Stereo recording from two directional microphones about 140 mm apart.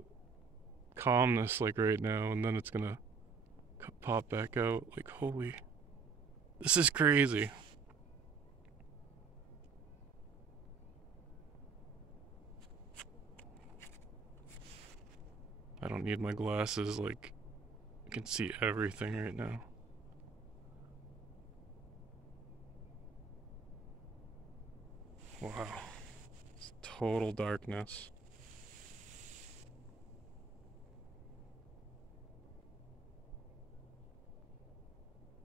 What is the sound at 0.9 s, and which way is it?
Speech, 15° right (ahead or behind).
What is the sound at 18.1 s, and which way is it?
Speech, 5° right (ahead or behind).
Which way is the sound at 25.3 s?
5° right (ahead or behind).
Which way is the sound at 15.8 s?
10° right (ahead or behind).